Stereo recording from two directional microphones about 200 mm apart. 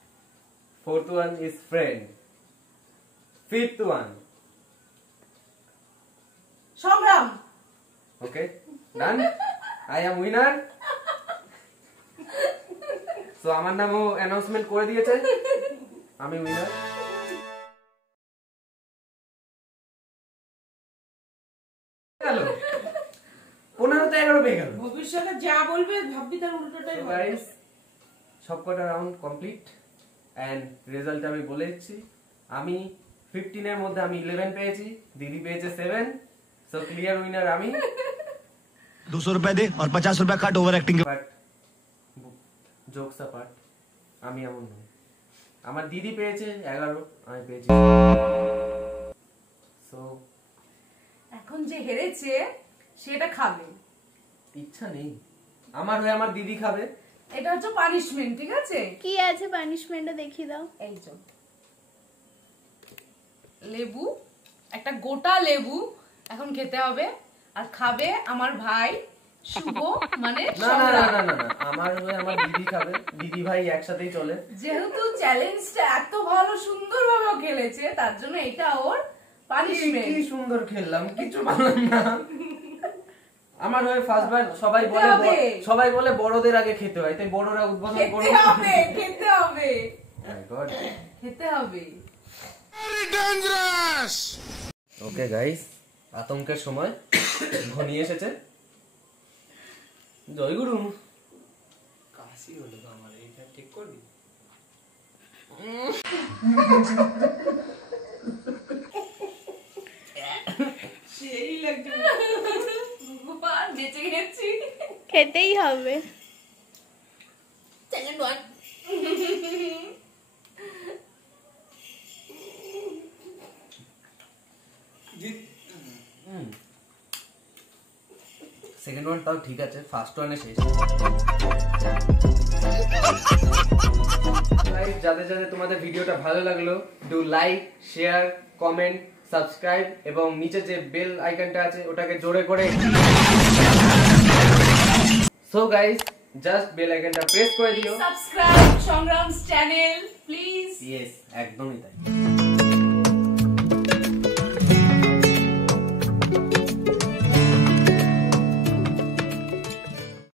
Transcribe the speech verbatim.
Fourth one is friend. Fifth one. Shambram. Okay, done. I am winner. So আমার নামও announcement করে দিয়েছে আমি winner. চলো পনেরো তে এগারো পেয়ে গেল। ভবিষ্যতে যা বলবে ভাববি তার উল্টোটাই হবে। গাইস সবকটা রাউন্ড কমপ্লিট এন্ড রেজাল্ট আমি বলে দিচ্ছি। আমি ফিফটিন এর মধ্যে আমি ইলেভেন পেয়েছি, দিদি পেয়েছে সেভেন। সো ক্লিয়ার উইনার আমি। दो सौ रुपए दे और पचास रुपए काट ओवर एक्टिंग के। বাট জোকস অ্যাপার্ট আমি এমন নই। আমার দিদি পেয়েছে এগারো, আমি পেয়েছি। সো এখন যে হেরেছে সেটা খাবে। ইচ্ছা নেই আমার, হয়ে আমার দিদি খাবে। এটা হচ্ছে পানিশমেন্ট, ঠিক আছে? কি আছে পানিশমেন্টটা দেখিয়ে দাও। এই যে লেবু, একটা গোটা লেবু এখন খেতে হবে আর খাবে আমার ভাই শুভ, মানে না না না না না আমার হয়ে আমার দিদি খাবে। দিদি ভাই একসাথেই চলে। যেহেতু চ্যালেঞ্জটা এত ভালো সুন্দরভাবে খেলেছে তার জন্য এটা ওর পানিশমেন্ট। কি সুন্দর খেললাম, কিছু বললাম না। আমার হয়ে ফার্স্টবার সবাই বলে সবাই বলে বড়দের আগে খেতে হয়, তাই বড়রা উদ্বোধন করবে। খেতে হবে, খেতে হবে। মাই গড, খেতে হবে। Very dangerous. ওকে গাইস, আতঙ্কের সময় ঘনিয়ে এসেছে। জয় গুরু। কাশি হলো তো আমার, এটা ঠিক করবি? সেই লাগছে। ভগবান বেঁচে গেছি। খেতেই হবে। Second one. সেকেন্ড ওয়ান তাও ঠিক আছে, ফার্স্ট ওয়ানে শেষ। যাদের যাদের তোমাদের ভিডিওটা ভালো লাগলো, do like, share, comment, subscribe এবং নিচে যে বেল আইকনটা আছে ওটাকে জোরে করে। সো গাইস, জাস্ট বেল আইকনটা প্রেস করে দিও। Subscribe সংগ্রামস channel please. ইয়েস, একদমই তাই।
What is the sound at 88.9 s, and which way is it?
Speech, 15° right (ahead or behind).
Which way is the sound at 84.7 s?
Centre (ahead or behind).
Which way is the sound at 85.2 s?
15° right (ahead or behind).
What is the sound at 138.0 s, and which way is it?
Speech, 10° right (ahead or behind).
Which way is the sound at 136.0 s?
10° right (ahead or behind).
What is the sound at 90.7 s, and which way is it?
Speech, 30° right (ahead or behind).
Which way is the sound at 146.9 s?
Centre (ahead or behind).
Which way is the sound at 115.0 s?
Centre (ahead or behind).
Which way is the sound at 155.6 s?
Centre (ahead or behind).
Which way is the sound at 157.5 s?
15° left (ahead or behind).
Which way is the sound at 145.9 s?
Centre (ahead or behind).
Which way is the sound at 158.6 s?
Centre (ahead or behind).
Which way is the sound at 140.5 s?
15° right (ahead or behind).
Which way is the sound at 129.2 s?
15° right (ahead or behind).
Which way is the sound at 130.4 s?
Centre (ahead or behind).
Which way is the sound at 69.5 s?
Centre (ahead or behind).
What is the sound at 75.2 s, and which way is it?
Speech, 15° right (ahead or behind).